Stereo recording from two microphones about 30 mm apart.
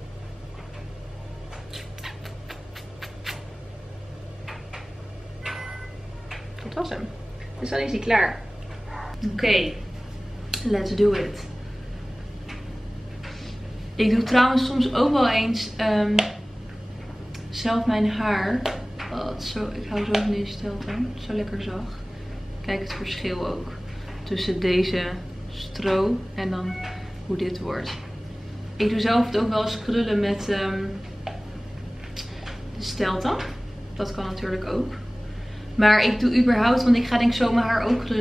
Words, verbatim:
Dat was hem. Dus dan is hij klaar. Oké, okay. Let's do it. Ik doe trouwens soms ook wel eens um, zelf mijn haar. Oh, zo, ik hou zo van deze stelte. Zo lekker zacht. Kijk het verschil ook tussen deze stro en dan hoe dit wordt. Ik doe zelf het ook wel eens krullen met um, de stelte. Dat kan natuurlijk ook. Maar ik doe überhaupt, want ik ga denk ik zo mijn haar ook krullen.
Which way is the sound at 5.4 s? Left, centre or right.
Centre.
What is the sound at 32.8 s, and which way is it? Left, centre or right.
Speech, centre.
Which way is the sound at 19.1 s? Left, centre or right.
Centre.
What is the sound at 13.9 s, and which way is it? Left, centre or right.
A woman's voice, centre.